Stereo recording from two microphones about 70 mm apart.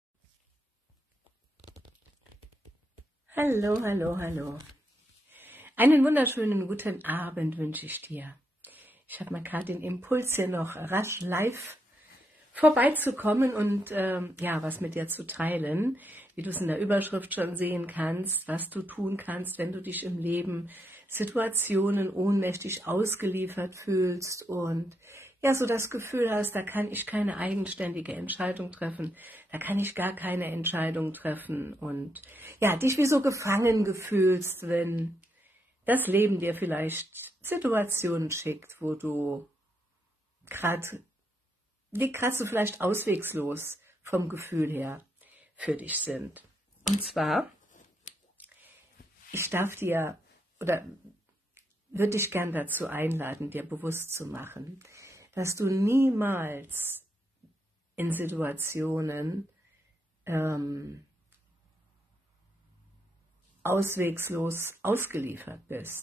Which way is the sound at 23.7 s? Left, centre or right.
Right.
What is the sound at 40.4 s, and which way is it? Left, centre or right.
Speech, right.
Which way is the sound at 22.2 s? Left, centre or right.
Right.